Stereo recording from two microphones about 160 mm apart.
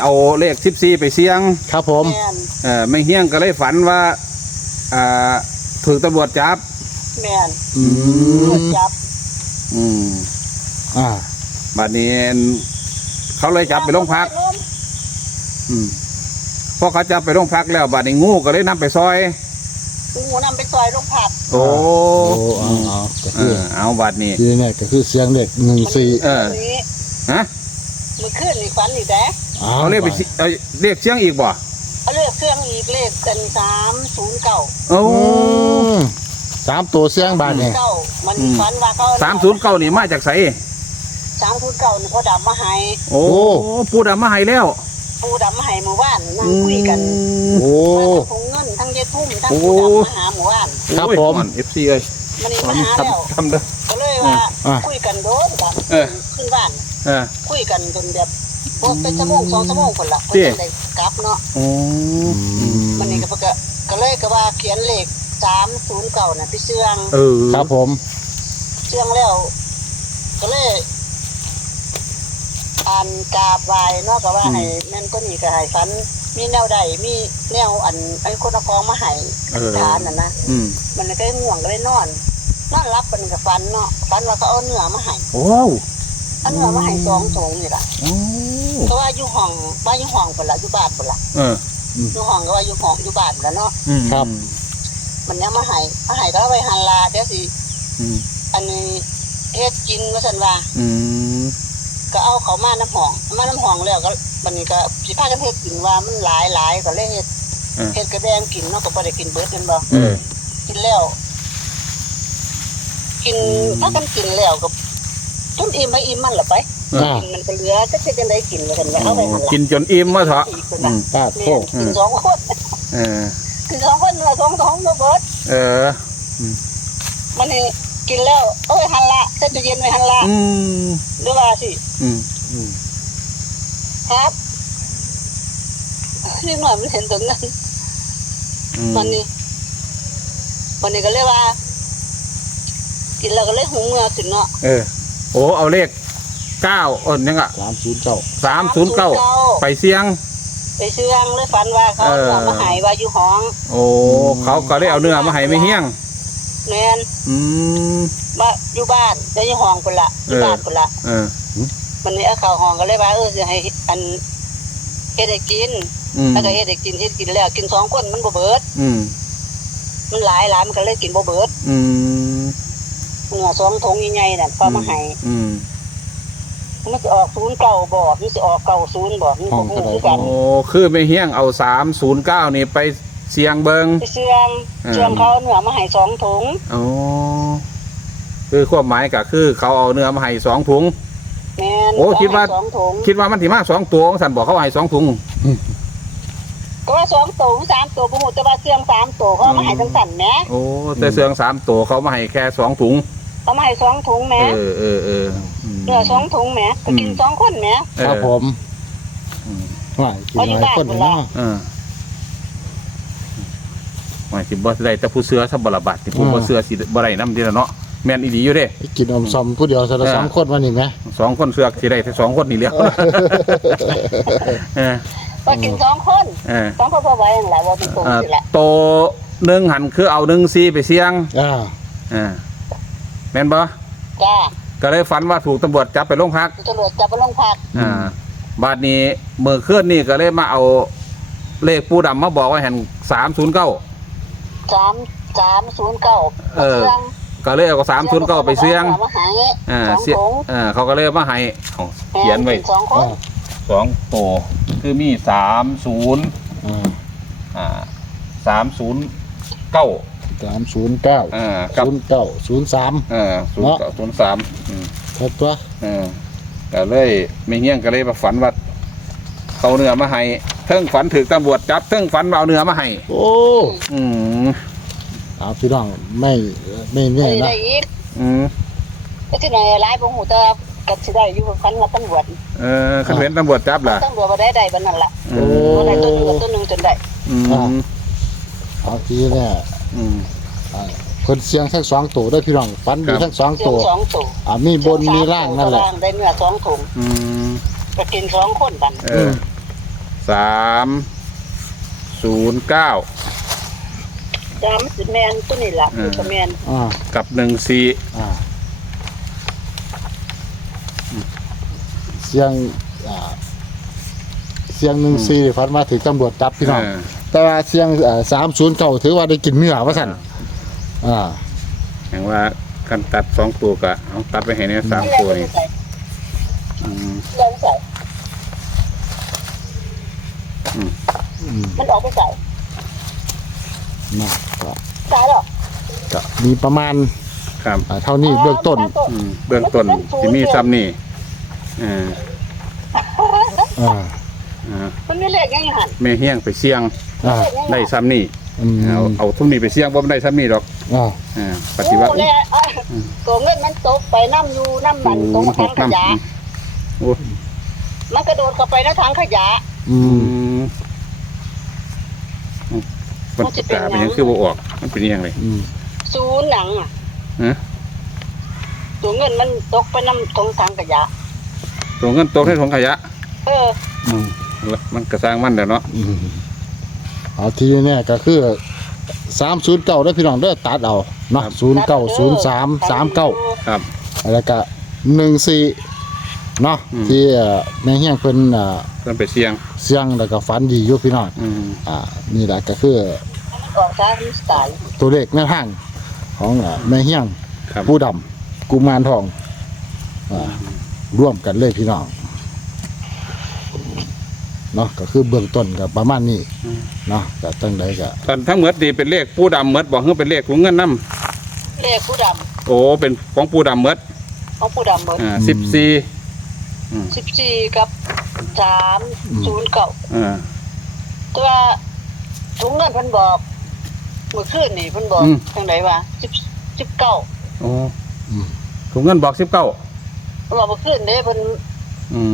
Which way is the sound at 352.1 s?
40° right (ahead or behind).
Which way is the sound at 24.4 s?
40° left (ahead or behind).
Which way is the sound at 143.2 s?
45° right (ahead or behind).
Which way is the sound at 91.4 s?
15° right (ahead or behind).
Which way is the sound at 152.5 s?
45° right (ahead or behind).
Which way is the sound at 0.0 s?
15° right (ahead or behind).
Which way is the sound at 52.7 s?
45° right (ahead or behind).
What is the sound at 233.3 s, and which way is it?
Speech, 15° right (ahead or behind).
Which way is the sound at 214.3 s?
15° right (ahead or behind).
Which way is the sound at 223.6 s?
30° left (ahead or behind).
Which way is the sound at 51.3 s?
15° right (ahead or behind).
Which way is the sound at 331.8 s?
40° right (ahead or behind).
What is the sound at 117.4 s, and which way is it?
Speech, 45° right (ahead or behind).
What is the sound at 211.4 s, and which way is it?
Speech, 15° right (ahead or behind).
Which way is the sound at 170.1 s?
45° right (ahead or behind).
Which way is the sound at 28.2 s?
45° right (ahead or behind).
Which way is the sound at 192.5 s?
40° right (ahead or behind).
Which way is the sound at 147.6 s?
45° left (ahead or behind).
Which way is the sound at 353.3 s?
40° right (ahead or behind).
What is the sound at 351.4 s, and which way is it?
Speech, 20° right (ahead or behind).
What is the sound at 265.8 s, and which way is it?
Speech, 5° right (ahead or behind).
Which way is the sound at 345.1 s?
45° right (ahead or behind).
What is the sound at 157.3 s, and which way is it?
Speech, 15° right (ahead or behind).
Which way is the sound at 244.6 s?
40° right (ahead or behind).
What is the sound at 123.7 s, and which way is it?
Speech, 40° right (ahead or behind).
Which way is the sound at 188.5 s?
15° right (ahead or behind).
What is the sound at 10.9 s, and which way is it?
Speech, 25° left (ahead or behind).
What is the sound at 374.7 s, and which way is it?
Speech, 5° right (ahead or behind).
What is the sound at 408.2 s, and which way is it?
A man's voice, 5° right (ahead or behind).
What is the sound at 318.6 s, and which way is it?
Speech, 35° left (ahead or behind).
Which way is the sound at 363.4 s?
45° right (ahead or behind).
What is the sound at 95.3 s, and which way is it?
Speech, 45° right (ahead or behind).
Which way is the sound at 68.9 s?
45° right (ahead or behind).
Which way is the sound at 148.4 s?
15° right (ahead or behind).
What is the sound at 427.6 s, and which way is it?
Speech, 20° right (ahead or behind).